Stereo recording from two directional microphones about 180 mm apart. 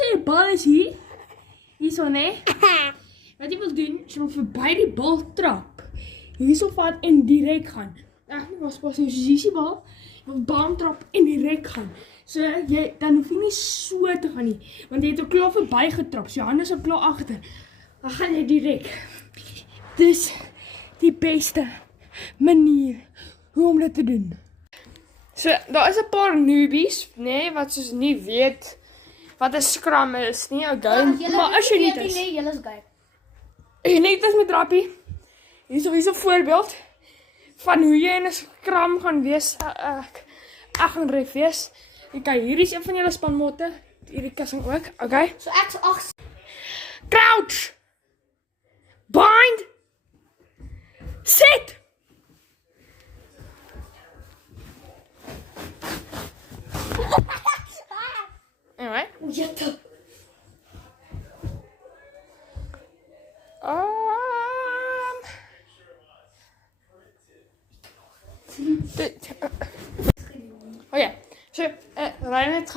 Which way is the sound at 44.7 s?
Centre (ahead or behind).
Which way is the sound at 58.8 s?
Centre (ahead or behind).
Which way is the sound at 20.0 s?
25° right (ahead or behind).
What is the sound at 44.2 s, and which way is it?
A woman's voice, 30° right (ahead or behind).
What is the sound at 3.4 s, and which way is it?
A woman's voice, 30° right (ahead or behind).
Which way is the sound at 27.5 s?
5° right (ahead or behind).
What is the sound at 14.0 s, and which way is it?
Speech, 35° right (ahead or behind).